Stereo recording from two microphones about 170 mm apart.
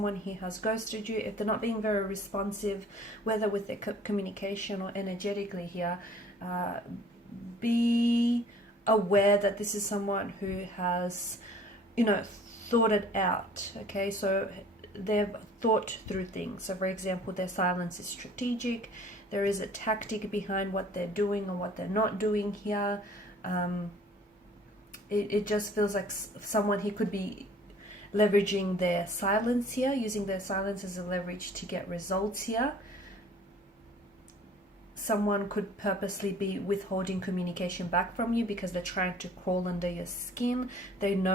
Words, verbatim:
Someone here has ghosted you, if they're not being very responsive, whether with their communication or energetically here, uh, be aware that this is someone who has, you know, thought it out, okay? So they've thought through things. So for example, their silence is strategic. There is a tactic behind what they're doing or what they're not doing here. Um, it, it just feels like someone here could be leveraging their silence here, using their silence as a leverage to get results here. Someone could purposely be withholding communication back from you because they're trying to crawl under your skin. They know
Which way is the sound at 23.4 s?
50° left (ahead or behind).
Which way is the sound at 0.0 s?
50° left (ahead or behind).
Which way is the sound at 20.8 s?
50° left (ahead or behind).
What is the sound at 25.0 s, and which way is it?
Speech, 55° left (ahead or behind).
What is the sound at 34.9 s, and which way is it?
Speech, 50° left (ahead or behind).